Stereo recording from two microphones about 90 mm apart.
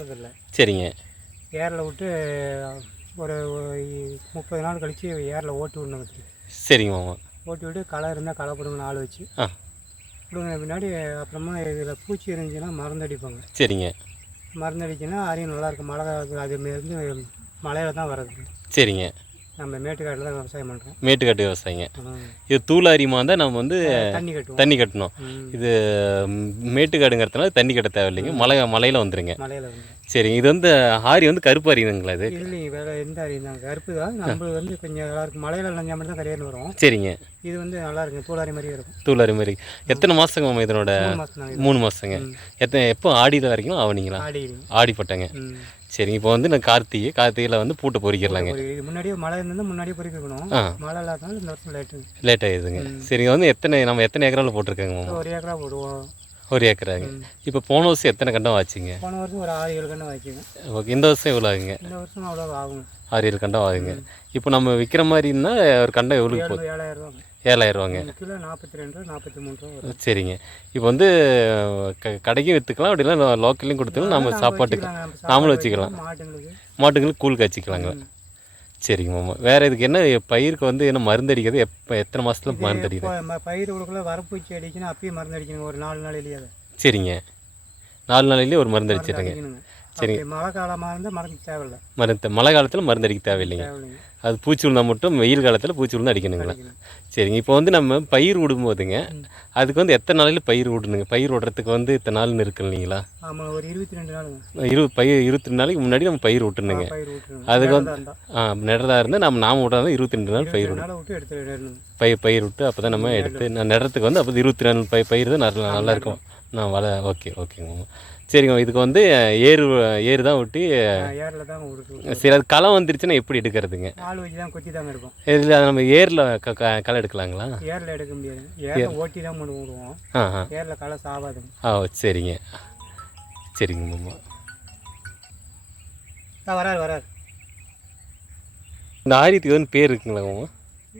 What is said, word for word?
இல்லை. சரிங்க. ஏரில் விட்டு ஒரு முப்பது நாள் கழித்து ஏரில் ஓட்டி விடணும். சரிங்க மாமா. ஓட்டி விட்டு களை இருந்தால் களை பிடுங்கணும் ஆள் வச்சு. ஆ பிடுங்கின பின்னாடி அப்புறமா இதில் பூச்சி இருந்துச்சுன்னா மருந்து அடிப்பாங்க. சரிங்க. மருந்து அடிச்சுன்னா அரியும் நல்லாயிருக்கும். மழை காலத்தில் அதுமாரி மழையில் தான் வர்றது. சரிங்க. நம்ம மேட்டுக்காட்டில் தான் விவசாயம் பண்ணுறோம். மேட்டுக்காட்டு விவசாயிங்க. இது தூள் அரிமா இருந்தால் நம்ம வந்து தண்ணி கட்டணும் தண்ணி கட்டணும் இது மேட்டுக்காடுங்கிறதுனால தண்ணி கட்ட தேவையில்லைங்க. மழை மழையில் வந்துடுங்க. மழையில் வந்து சரிங்க. இது வந்து ஆரி வந்து கருப்பு அரியுதுங்களா? இது இல்லைங்க, வேறு எந்த அரியும் தான் கருப்பு தான். நம்மளுக்கு வந்து கொஞ்சம் நல்லாயிருக்கும். மழையில் நஞ்சா மட்டும் தான் கரையான்னு வரும். சரிங்க. இது வந்து நல்லா இருக்குங்க, தூளாரி மாதிரியே இருக்கும். தூளாரி மாதிரி. எத்தனை மாதங்க மாமா இதனோட? மூணு மாதங்க. எத்தனை எப்போ ஆடியில் வரைக்கும் ஆவணிங்களா? ஆடி ஆடிப்பட்டங்க. சரிங்க. இப்போ வந்து நான் கார்த்திகை கார்த்திகையில் வந்து பூட்டை பொறிக்கிறலாங்க. முன்னாடியே மழை இருந்தால் முன்னாடியே பொறிக்கணும். மழை இல்லாதனால இந்த வருஷம் லேட்டு லேட் ஆகிடுதுங்க. சரிங்க. வந்து எத்தனை நம்ம எத்தனை ஏக்கராவில் போட்டிருக்காங்க மாமா? ஒரு ஏக்கரா போடுவோம். ஒரு ஏக்கராங்க. இப்போ போன வருஷம் எத்தனை கண்டம் ஆச்சுங்க? போன வருஷம் ஒரு ஆறு ஏழு கண்டம் ஆச்சுங்க. ஓகே. இந்த வருஷம் எவ்வளோ ஆகுங்க? இந்த வருஷம் அவ்வளோ ஆகும். ஆறு ஏழு கண்டம் ஆகுங்க. இப்போ நம்ம விற்கிற மாதிரின்னா ஒரு கண்டம் எவ்வளோ போகுது? ஏழாயிரம் ரூபாங்க. ஏழாயிரம் ரூபாங்க. கிலோ நாற்பத்தி ரெண்டு ரூபா நாற்பத்தி மூணு ரூபா. சரிங்க. இப்போ வந்து க கடைக்கும் விற்றுக்கலாம், அப்படின்னா லோக்கல்லையும் கொடுத்துக்கலாம். நம்ம சாப்பாட்டுக்கு நாமளும் வச்சுக்கலாம். மாட்டுங்களுக்கு மாட்டுங்களுக்கு கூழ் காய்ச்சிக்கலாங்களா? சரிங்க மாமா. வேறு இதுக்கு என்ன பயிருக்கு வந்து என்ன மருந்து அடிக்கிறது? எப்போ எத்தனை மாதத்துல மருந்து அடிக்கிறது? பயிர் உங்களுக்குள்ள வரப்பூச்சி அடிக்கணும், அப்பயும் மருந்து அடிக்கணும். ஒரு நாலு நாளையிலேயே. சரிங்க. நாலு நாளையிலேயே ஒரு மருந்து அடிச்சிடுங்க. சரிங்க. மழை காலமாக இருந்தால் மருந்து தேவையில்லை. மருந்து மழை காலத்தில் மருந்து அடிக்க தேவையில்லைங்க. அது பூச்சி விழுந்தால் மட்டும் வெயில் காலத்தில் பூச்சி விழுந்து அடிக்கணுங்களா? சரிங்க. இப்போ வந்து நம்ம பயிர் விடும்போதுங்க அதுக்கு வந்து எத்தனை நாளையில் பயிர் விடணுங்க? பயிர் விடுறதுக்கு வந்து இத்தனை நாள்னு இருக்கு இல்லைங்களா? ஆமாம், ஒரு இருபத்தி ரெண்டு நாள் இருபது பயிர் இருபத்தி ரெண்டு நாளைக்கு முன்னாடி நம்ம பயிர் விட்டுணுங்க. அதுக்கு வந்து ஆ நடுறதா இருந்தால் நம்ம நாம விடாதான் இருபத்தி ரெண்டு நாள் பயிர் விடணும். பயிர் பயிர் விட்டு அப்போ தான் நம்ம எடுத்து நான் நடுறதுக்கு வந்து அப்போ இருபத்தி ரெண்டு பயிர் பயிர் தான் நல்லா நல்லா இருக்கும். நான் வள ஓகே ஓகேங்க. சரிங்க. இதுக்கு வந்து ஏறு ஏறு தான் விட்டு சரி. அது களை வந்துருச்சுன்னா எப்படி எடுக்கிறதுங்க? ஆள் வச்சு தான் கொத்தி தாங்க எடுப்போம். இதில் நம்ம ஏரில் க களை எடுக்கலாங்களா? ஏரில் எடுக்க முடியாது. ஏரில் ஓட்டி தான் கொண்டு விடுவோம். ஆ ஆ ஏரில் களை சாவாது. ஆ சரிங்க. சரிங்க மாமா. வராது வராது. இந்த ஆரியத்துக்கு வந்து பேர் இருக்குங்களா மாமா?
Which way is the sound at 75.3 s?
10° left (ahead or behind).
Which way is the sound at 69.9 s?
15° left (ahead or behind).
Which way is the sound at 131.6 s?
15° left (ahead or behind).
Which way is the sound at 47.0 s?
5° left (ahead or behind).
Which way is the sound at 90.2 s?
15° right (ahead or behind).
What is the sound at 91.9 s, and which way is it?
Speech, 15° left (ahead or behind).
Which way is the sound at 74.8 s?
20° right (ahead or behind).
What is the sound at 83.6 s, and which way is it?
Speech, 5° right (ahead or behind).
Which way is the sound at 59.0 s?
10° right (ahead or behind).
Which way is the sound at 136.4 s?
10° right (ahead or behind).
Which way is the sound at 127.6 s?
25° right (ahead or behind).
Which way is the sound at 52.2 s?
5° left (ahead or behind).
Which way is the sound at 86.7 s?
15° left (ahead or behind).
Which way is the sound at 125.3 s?
15° left (ahead or behind).